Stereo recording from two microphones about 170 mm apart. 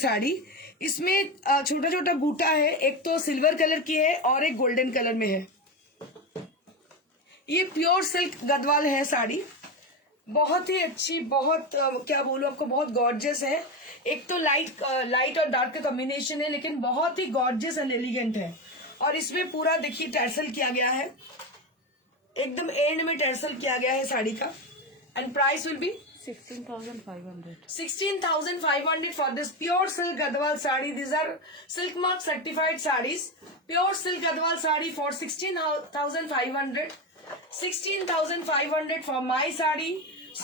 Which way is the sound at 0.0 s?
65° left (ahead or behind).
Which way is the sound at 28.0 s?
30° left (ahead or behind).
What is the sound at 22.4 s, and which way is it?
A woman's voice, 40° left (ahead or behind).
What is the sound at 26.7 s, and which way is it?
Speech, 10° left (ahead or behind).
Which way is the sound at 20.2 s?
65° left (ahead or behind).